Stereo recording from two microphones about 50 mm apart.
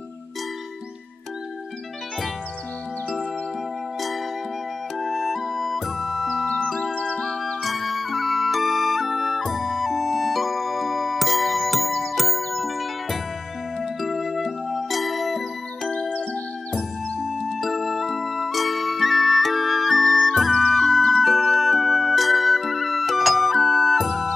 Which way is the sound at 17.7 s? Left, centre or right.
Centre.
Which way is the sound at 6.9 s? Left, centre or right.
Left.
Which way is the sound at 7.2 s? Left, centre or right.
Centre.